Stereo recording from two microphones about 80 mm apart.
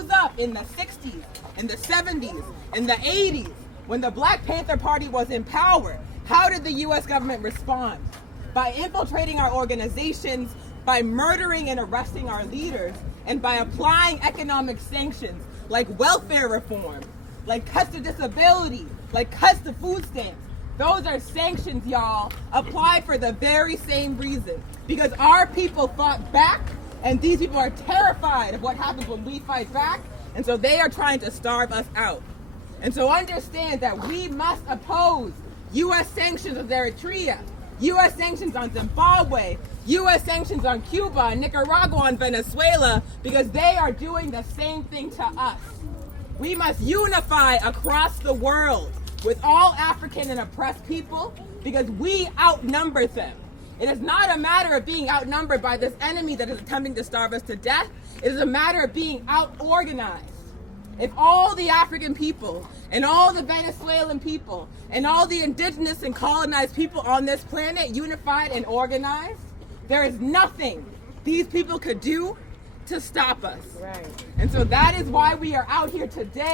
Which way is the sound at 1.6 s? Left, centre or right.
Left.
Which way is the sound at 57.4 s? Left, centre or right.
Left.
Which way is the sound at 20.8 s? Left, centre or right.
Left.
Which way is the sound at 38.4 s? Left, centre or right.
Left.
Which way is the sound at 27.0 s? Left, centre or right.
Left.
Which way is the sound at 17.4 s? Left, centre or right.
Left.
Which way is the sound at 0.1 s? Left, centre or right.
Left.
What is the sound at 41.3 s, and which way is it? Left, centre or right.
A woman's voice, left.